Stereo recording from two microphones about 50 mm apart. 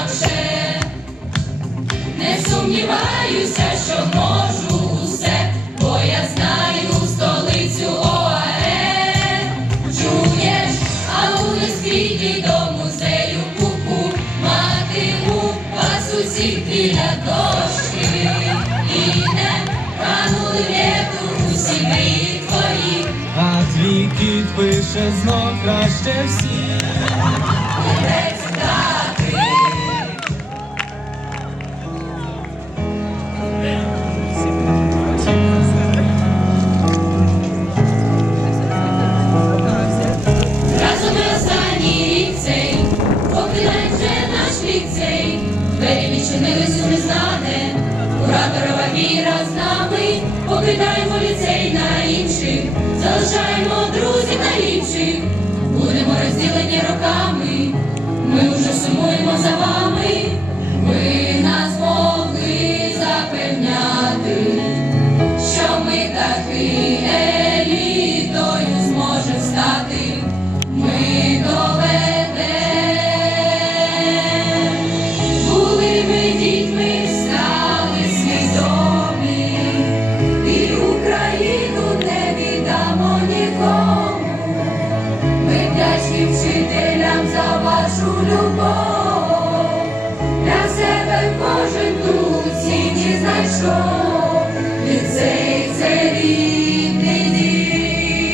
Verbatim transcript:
Не сумніваюся, що можу усе, бо я знаю столицю ОАЕ. Чуєш, а у світі до музею ку-ку, матиму вас усіх біля дошки. Ідем, канули літу усі мрії твої, а твій кіт пише знов краще всіх. Відчинились у незнане, кураторова віра з нами. Покидаємо ліцей на інших, залишаємо друзів найліпших. Будемо розділені роками, ми уже сумуємо за вами. Ви нас могли запевняти, що ми таки елітою зможемо стати. Ми доведемо. Дітьми стали свідомі, і Україну не віддамо нікому. Ми вдячні вчителям за вашу любов. Для себе кожен тут цінність знайшов. Ліцей – це рідний дім.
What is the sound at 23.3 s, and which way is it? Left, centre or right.
Music, right.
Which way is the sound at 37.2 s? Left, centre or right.
Centre.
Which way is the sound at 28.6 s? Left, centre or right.
Right.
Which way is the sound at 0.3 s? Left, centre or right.
Centre.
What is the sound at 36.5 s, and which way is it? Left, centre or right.
Music, centre.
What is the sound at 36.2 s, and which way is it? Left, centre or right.
Music, centre.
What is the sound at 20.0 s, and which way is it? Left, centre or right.
Music, centre.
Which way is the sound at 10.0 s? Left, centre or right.
Centre.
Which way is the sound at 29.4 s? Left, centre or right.
Centre.